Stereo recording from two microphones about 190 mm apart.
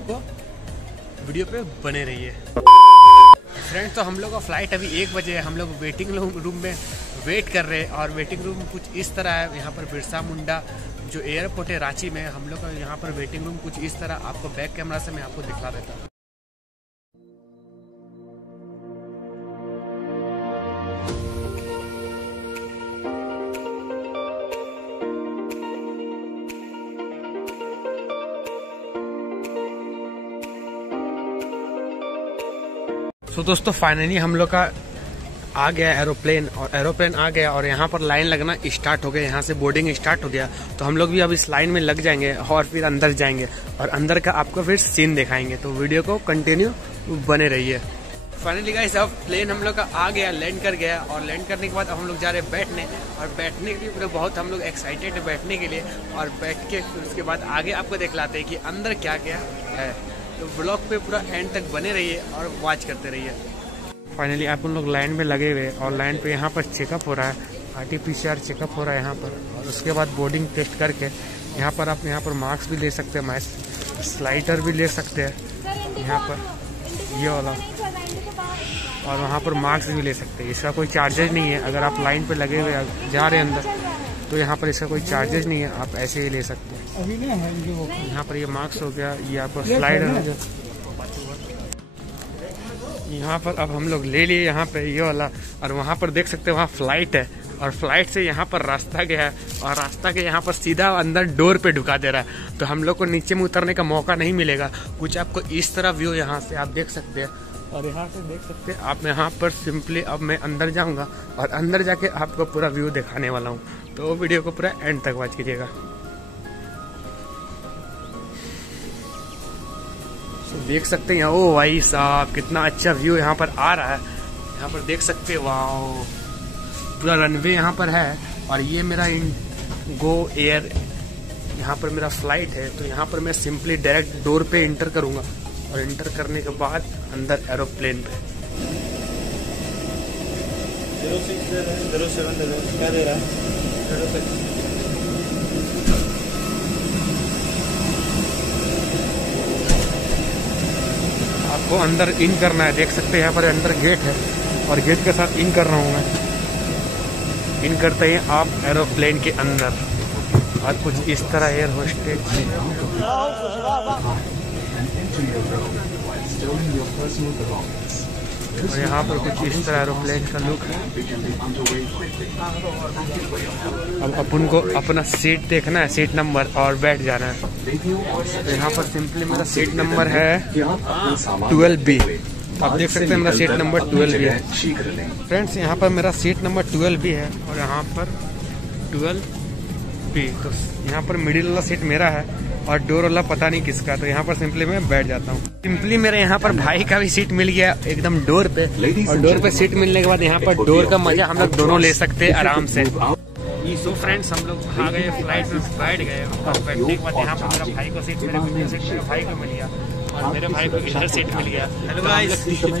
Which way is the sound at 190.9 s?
10° right (ahead or behind).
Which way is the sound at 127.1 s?
10° right (ahead or behind).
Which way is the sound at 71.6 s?
15° right (ahead or behind).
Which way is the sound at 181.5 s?
5° right (ahead or behind).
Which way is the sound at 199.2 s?
55° right (ahead or behind).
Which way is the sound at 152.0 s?
5° right (ahead or behind).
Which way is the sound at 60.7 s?
5° right (ahead or behind).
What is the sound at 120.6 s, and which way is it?
Speech, 20° right (ahead or behind).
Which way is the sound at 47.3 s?
10° right (ahead or behind).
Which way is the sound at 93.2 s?
5° right (ahead or behind).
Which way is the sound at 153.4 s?
15° right (ahead or behind).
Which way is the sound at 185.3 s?
Centre (ahead or behind).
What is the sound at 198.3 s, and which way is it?
Speech, 15° right (ahead or behind).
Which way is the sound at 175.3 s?
5° left (ahead or behind).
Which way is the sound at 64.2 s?
5° right (ahead or behind).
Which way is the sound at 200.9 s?
25° right (ahead or behind).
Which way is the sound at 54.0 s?
Centre (ahead or behind).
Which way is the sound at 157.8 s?
10° right (ahead or behind).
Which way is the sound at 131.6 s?
15° right (ahead or behind).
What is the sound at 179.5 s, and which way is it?
A man's voice, 10° right (ahead or behind).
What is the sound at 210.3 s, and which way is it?
Speech, 30° right (ahead or behind).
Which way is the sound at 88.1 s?
5° right (ahead or behind).